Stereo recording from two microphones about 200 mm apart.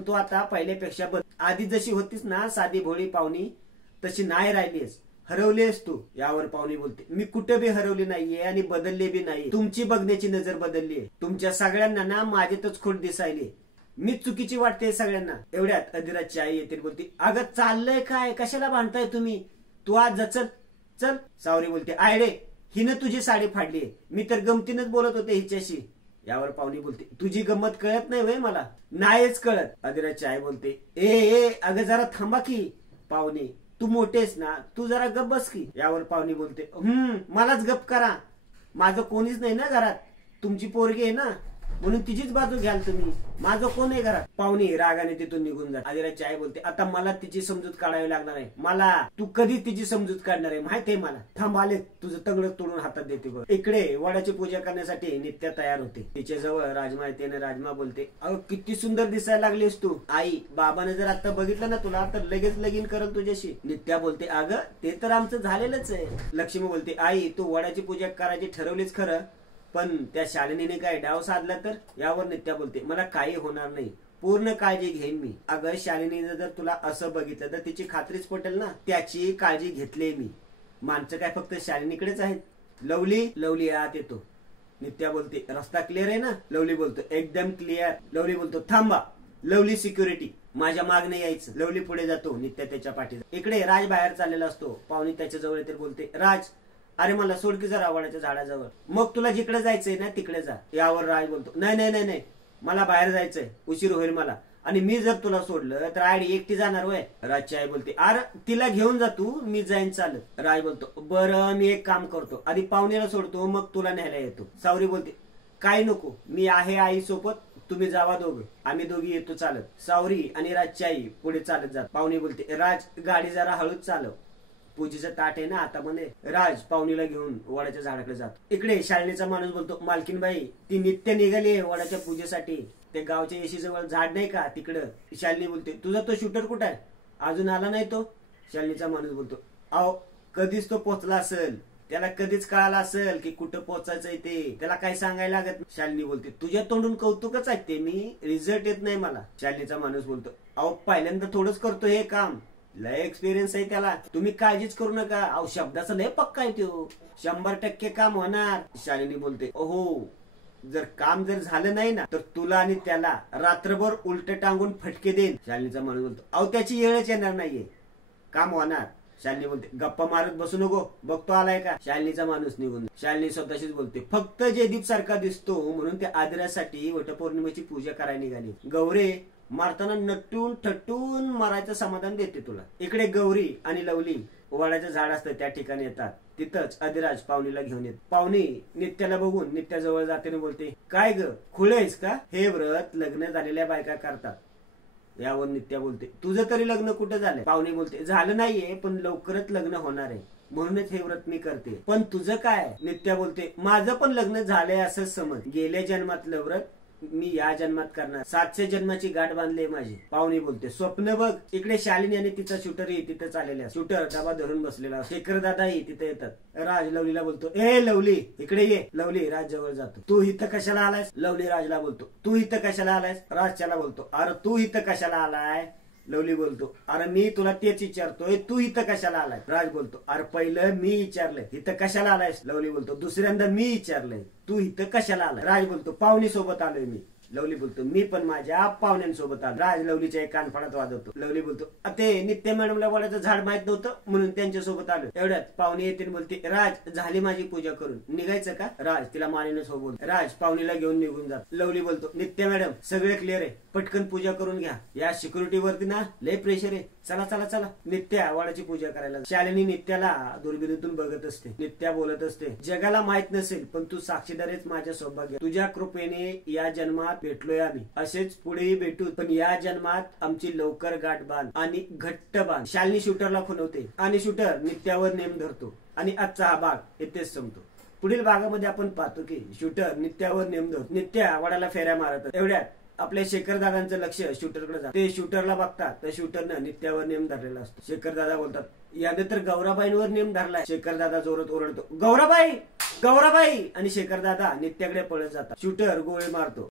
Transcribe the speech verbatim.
तू आता पहिल्यापेक्षा बद आधी जशी होतीस ना साधी भोळी पाहुणी तशी नाही राहिलीस, हरवलीस तू. यावर पाहुणी बोलते, मी कुठे बी हरवली नाहीये आणि बदलले बी नाही. तुमची बघण्याची नजर बदलली. तुमच्या सगळ्यांना ना माझ्यातच खोट दिसायली. मी चुकीची वाटते सगळ्यांना. एवढ्यात अधिराजची आई येते बोलते, अगं चाललंय काय, कशाला भांडताय तुम्ही, तू आज जा चल चल. सावरी बोलते, आयडे हिनं तुझी साडी फाडली, मी तर गमतीनच बोलत होते हिच्याशी. यावर पाहुणी बोलते, तुझी गंमत कळत नाही वय मला. नाहीच कळत. अधिराजची आई बोलते, ए ए अगं जरा थांबा की. पाहुणी, तू मोठेस ना, तू जरा गप बस की. यावर पाहुणी बोलते, हम्म मलाच गप करा, माझं कोणीच नाही ना घरात, तुमची पोरगी आहे ना म्हणून तिचीच बाजू घ्याल तुम्ही, माझं कोण आहे घरात. पाहुणी रागाने तिथून निघून जात. अधिराजची आई बोलते, आता मला तिची समजूत काढावी लागणार आहे. मला तू कधी तिची समजूत काढणार आहे माहिती आहे मला. थांब आले, तुझं तंगड तोडून हातात देते बघ. इकडे वडाची पूजा करण्यासाठी नित्या तयार होते. तिच्या जवळ राजमा येते. राजमा बोलते, अगं किती सुंदर दिसायला लागलीस तू. आई बाबाने जर आता बघितलं ना तुला तर लगेच लगीन करल तुझ्याशी. नित्या बोलते, अगं ते तर आमचं झालेलंच आहे. लक्ष्मी बोलते, आई तू वडाची पूजा करायची ठरवलीच खरं, पण त्या शालिनीने काय डाव साधला तर. यावर नित्या बोलते, मला काही होणार नाही, पूर्ण काळजी घेईन मी. अगं शालिनीने जर तुला असं बघितलं तर तिची खात्रीच पटेल ना, त्याची काळजी घेतली मी. माणसं काय फक्त शालिनीकडेच आहेत. लवली लवली आत येतो. नित्या बोलते, रस्ता क्लिअर आहे ना. लवली बोलतो, एकदम क्लिअर. लवली बोलतो, थांबा. लवली सिक्युरिटी माझ्या मागणे यायचं. लवली पुढे जातो, नित्या त्याच्या पाठीचा. इकडे राज बाहेर चाललेला असतो. पाहुणी त्याच्या जवळ येते बोलते, राज अरे मला सोड की जरा वडाच्या झाडाजवळ. मग तुला जिकडे जायचंय ना तिकडे जा. यावर राज बोलतो, नाही नाही नाही नाही मला बाहेर जायचंय, उशीर होईल मला, आणि मी जर तुला सोडलं तर आयडी एकटी जाणार वय. राजची आई बोलते, अरे तिला घेऊन जा तू, मी जाईन चालत. राज बोलतो, बरं मी एक काम करतो, आधी पाहुण्याला सोडतो मग तुला न्यायला येतो. सावरी बोलते, काय नको, मी आहे आई सोबत, तुम्ही जावा दोघं, आम्ही दोघी येतो चालत. सावरी आणि राजची आई पुढे चालत जात. पाहुणी बोलते, राज गाडी जरा हळूच चालव, पूजेचं ताट आहे ना आता मध्ये. राज पाहुणीला घेऊन वडाच्या झाडाकडे जातो. इकडे शालिनीचा माणूस बोलतो, मालकीनबाई ती नित्य निघाली वडाच्या पूजेसाठी, ते गावच्या येशी जवळ झाड नाही का तिकडं. शालिनी बोलते, तुझा तो शूटर कुठं आहे, अजून आला नाही तो. शालिनीचा माणूस बोलतो, अहो कधीच तो पोचला असेल, त्याला कधीच कळाला असेल की कुठं पोचायचंय ते, त्याला काही सांगायला लागत. शालिनी बोलते, तुझ्या तोंडून कौतुकच ऐकते मी, रिझल्ट येत नाही मला. शालिनीचा माणूस बोलतो, अहो पहिल्यांदा थोडंच करतो हे काम, लय एक्सपिरियन्स आहे त्याला, तुम्ही काळजीच करू नका. अहो शब्दाचा लय पक्का आहे तो, शंभर टक्के काम होणार. शालिनी बोलते, हो जर काम जर झालं नाही ना तर तुला आणि त्याला रात्रभर उलट टांगून फटके देईन. शालिनीचा माणूस बोलतो, अहो त्याची येळच येणार नाहीये, काम होणार. शालिनी बोलते, गप्पा मारत बसू नको, बघतो आलाय का. शालिनीचा माणूस निघून. शालिनी स्वतःशीच बोलते, फक्त जयदीप सारखा दिसतो म्हणून त्या आदिरासाठी वटपौर्णिमेची पूजा करायला निघाली. गौरे मारताना नटून ठटून मारायचं समाधान देते तुला. इकडे गौरी आणि लवली वडाचं झाड असतं त्या ठिकाणी येतात. तिथंच अधिराज पाहुणीला घेऊन येत. पाहुणी नित्याला बघून नित्या जवळ जाते बोलते, काय ग खुळेस का, हे व्रत लग्न झालेल्या बायका करतात. यावर नित्या बोलते, तुझं तरी लग्न कुठं झालंय. पाहुणी बोलते, झालं नाहीये पण लवकरच लग्न होणार आहे म्हणूनच हे व्रत मी करते. पण तुझं काय. नित्या बोलते, माझं पण लग्न झालंय असं समज, गेल्या जन्मातलं व्रत मी या जन्मात करणार, सातशे जन्माची गाठ बांधली माझी. पाहुणी बोलते, स्वप्न बघ. इकडे शालिनी आणि तिचा शूटरही तिथे चाललेला. शूटर डबा धरून बसलेला. शेखर दादाही तिथे येतात. राज लवलीला बोलतो, ए लवली इकडे ये. लवली राज जवळ जातो, तू इथं कशाला आलायस. लवली राजला बोलतो, तू इथं कशाला आलायस. राज त्याला बोलतो, अरे तू इथं कशाला आलाय. लवली बोलतो, अरे मी तुला तेच विचारतोय, तू इथं कशाला आलाय. राज बोलतो, अरे पहिलं मी विचारलंय इथं कशाला आलायस. लवली बोलतो, दुसऱ्यांदा मी विचारलंय तू इथं कशाला आलाय. राज बोलतो, पाहुणी सोबत आलोय मी. लवली बोलतो, मी पण माझ्या पाहुण्यांसोबत आलो. राज लवलीच्या एक कानफडात वाजवतो. लवली बोलतो, ते नित्य मॅडमला वडाचं झाड माहित नव्हतं म्हणून त्यांच्यासोबत आलो. एवढ्यात पाहुणी येते बोलते, राज झाली माझी पूजा करून, निघायचं का. राज तिला मानेनच हो बोलतो. राज पाहुणीला घेऊन निघून जात. लवली बोलतो, नित्य मॅडम सगळे क्लिअर आहे, पटकन पूजा करून घ्या, या सिक्युरिटी वरती ना लय प्रेशर आहे, चला चला चला. नित्या वडाची पूजा करायला. शालिनी नित्याला दुर्बिणीतून बघत असते. नित्या बोलत असते, जगाला माहित नसेल पण तू साक्षीदारेच माझ्या सौभाग्य, तुझ्या कृपेने या जन्मात भेटलोय आम्ही, असेच पुढेही भेटू, पण या जन्मात आमची लवकर गाठ बांध आणि घट्ट बांध. शालिनी शूटरला खुणवते आणि शूटर नित्यावर नेम धरतो आणि आजचा हा भाग इथेच संपतो. पुढील भागामध्ये आपण पाहतो की शूटर नित्यावर नेम धरतो. नित्या वडाला फेऱ्या मारत. एवढ्यात आपल्या शेखर दादांचं लक्ष शूटरकडे जातं. ते शूटरला बघतात तर शूटरनं नित्यावर नेम धरलेला असतो. शेखर दादा बोलतात, याने तर गौराबाईंवर नेम धरलाय. शेखर दादा जोरात ओरडतो, गौराबाई गौराबाई, आणि शेखर दादा नित्याकडे पळत जातात. शूटर गोळी मारतो.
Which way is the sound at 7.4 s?
55° left (ahead or behind).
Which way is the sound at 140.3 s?
55° left (ahead or behind).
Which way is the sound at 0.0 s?
55° left (ahead or behind).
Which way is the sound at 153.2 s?
55° left (ahead or behind).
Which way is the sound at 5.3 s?
55° left (ahead or behind).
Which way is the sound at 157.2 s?
55° left (ahead or behind).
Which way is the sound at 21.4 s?
55° left (ahead or behind).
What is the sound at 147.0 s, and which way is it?
Speech, 55° left (ahead or behind).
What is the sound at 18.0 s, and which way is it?
Speech, 55° left (ahead or behind).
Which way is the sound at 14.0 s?
55° left (ahead or behind).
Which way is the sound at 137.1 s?
55° left (ahead or behind).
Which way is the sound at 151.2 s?
55° left (ahead or behind).